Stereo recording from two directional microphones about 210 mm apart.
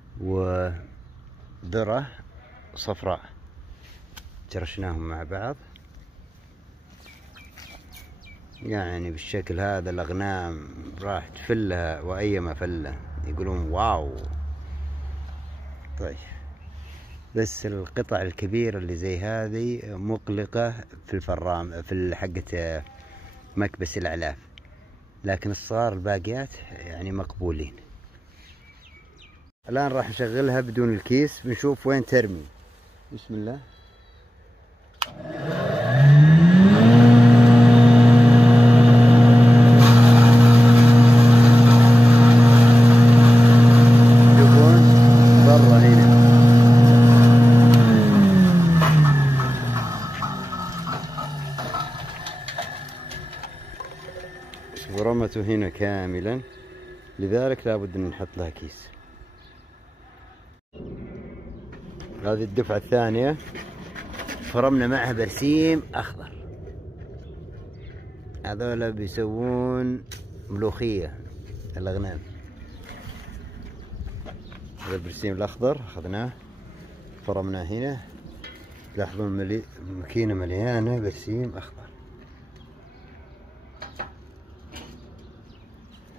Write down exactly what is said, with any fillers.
وذرة صفراء جرشناهم مع بعض. يعني بالشكل هذا الأغنام راح تفلها وأيما فلة يقولون واو. طيب بس القطع الكبيرة اللي زي هذه مقلقة في الفرام في حقة مكبس الأعلاف، لكن الصغار الباقيات يعني مقبولين. الآن راح نشغلها بدون الكيس بنشوف وين ترمي. بسم الله. رمته هنا كاملا، لذلك لابد ان نحط لها كيس. هذه الدفعة الثانية فرمنا معها برسيم اخضر، هذولا بيسوون ملوخية الاغنام. هذا البرسيم الاخضر اخذناه فرمناه هنا، تلاحظون ملي... ماكينة مليانة برسيم اخضر.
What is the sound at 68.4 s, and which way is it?
Speech, 10° right (ahead or behind).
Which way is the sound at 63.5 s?
40° right (ahead or behind).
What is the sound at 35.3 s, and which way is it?
Vehicle, 5° right (ahead or behind).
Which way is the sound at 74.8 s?
5° right (ahead or behind).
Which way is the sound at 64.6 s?
5° right (ahead or behind).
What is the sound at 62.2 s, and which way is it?
Speech, 10° right (ahead or behind).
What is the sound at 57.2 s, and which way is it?
Speech, 10° right (ahead or behind).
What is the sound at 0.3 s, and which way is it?
Speech, 5° right (ahead or behind).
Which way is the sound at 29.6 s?
10° right (ahead or behind).